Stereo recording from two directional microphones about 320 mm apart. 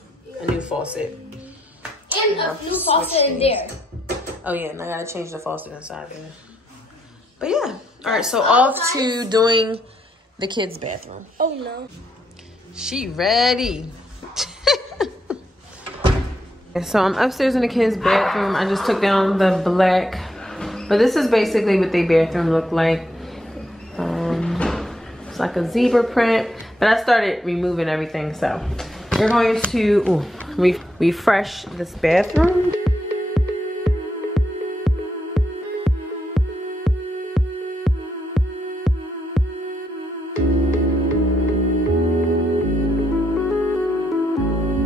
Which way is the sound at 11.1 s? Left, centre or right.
Right.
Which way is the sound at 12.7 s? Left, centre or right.
Centre.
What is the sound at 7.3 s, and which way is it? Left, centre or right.
A woman's voice, centre.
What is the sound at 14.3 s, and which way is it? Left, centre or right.
Beatboxing, centre.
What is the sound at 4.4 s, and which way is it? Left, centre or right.
Speech, centre.